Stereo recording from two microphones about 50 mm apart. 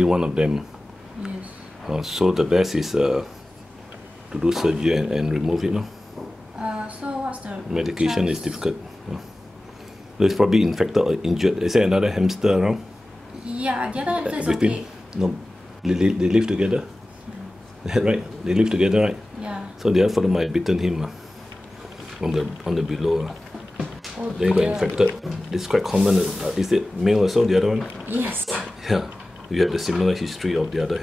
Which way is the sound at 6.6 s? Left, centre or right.
Right.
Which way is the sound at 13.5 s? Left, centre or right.
Right.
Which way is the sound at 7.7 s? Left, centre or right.
Centre.